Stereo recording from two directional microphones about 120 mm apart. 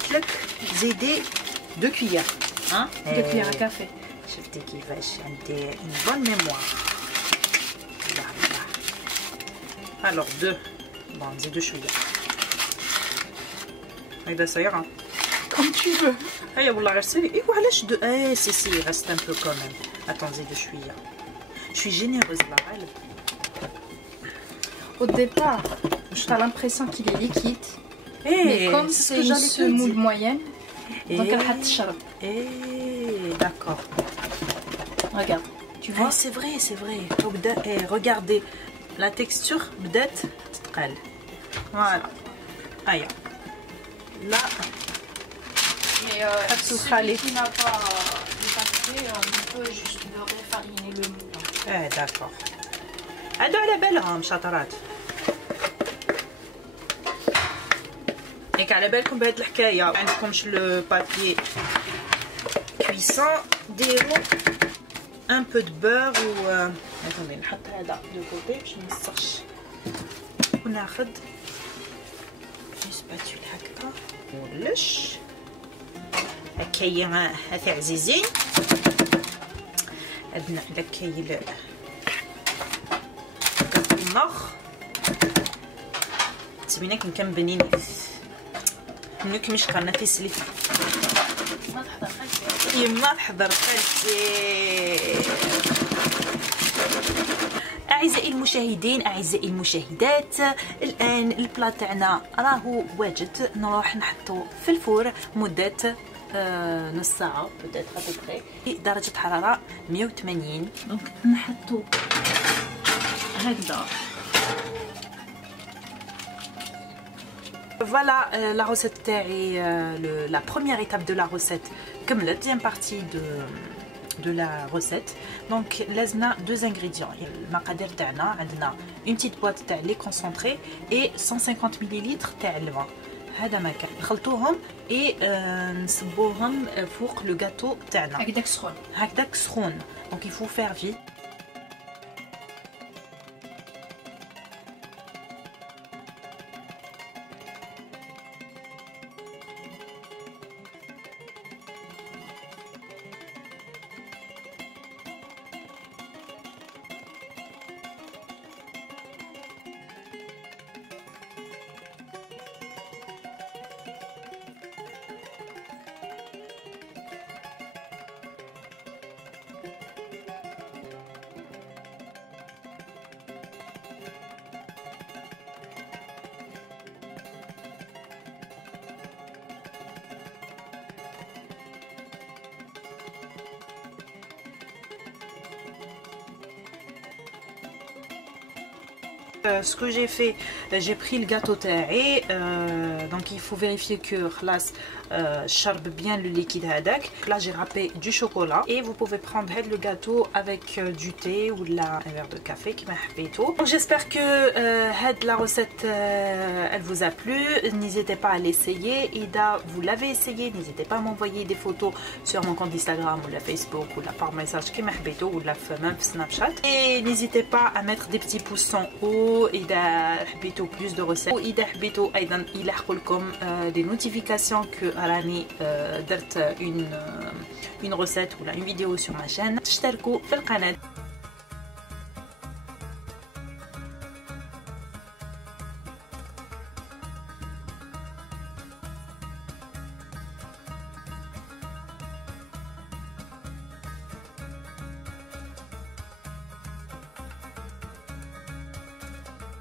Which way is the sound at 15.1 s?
10° right (ahead or behind).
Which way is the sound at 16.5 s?
25° right (ahead or behind).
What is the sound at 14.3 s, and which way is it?
A woman's voice, 25° right (ahead or behind).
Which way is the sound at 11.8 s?
10° right (ahead or behind).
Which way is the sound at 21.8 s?
25° right (ahead or behind).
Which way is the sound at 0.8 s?
20° right (ahead or behind).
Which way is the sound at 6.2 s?
10° right (ahead or behind).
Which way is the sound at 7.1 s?
10° right (ahead or behind).